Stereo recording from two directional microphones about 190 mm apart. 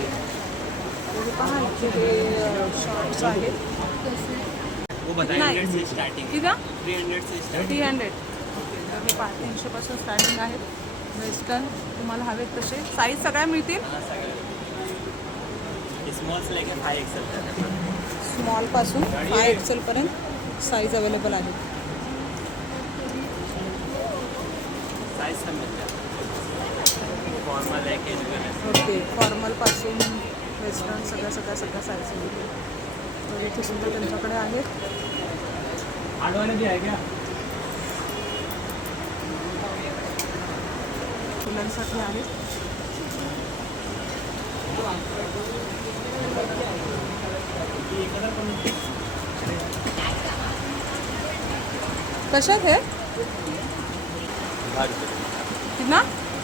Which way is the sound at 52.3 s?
20° right (ahead or behind).